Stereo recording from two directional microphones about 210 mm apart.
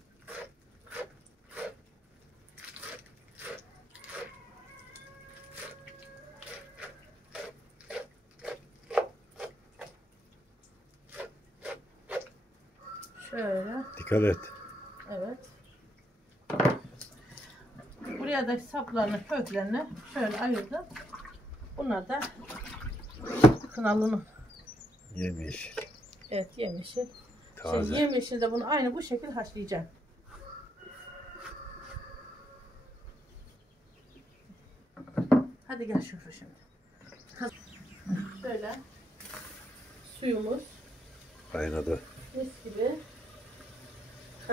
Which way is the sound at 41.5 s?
5° left (ahead or behind).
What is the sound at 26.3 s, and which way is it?
Speech, 30° right (ahead or behind).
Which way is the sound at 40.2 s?
25° right (ahead or behind).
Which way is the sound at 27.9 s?
20° right (ahead or behind).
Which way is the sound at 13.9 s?
10° left (ahead or behind).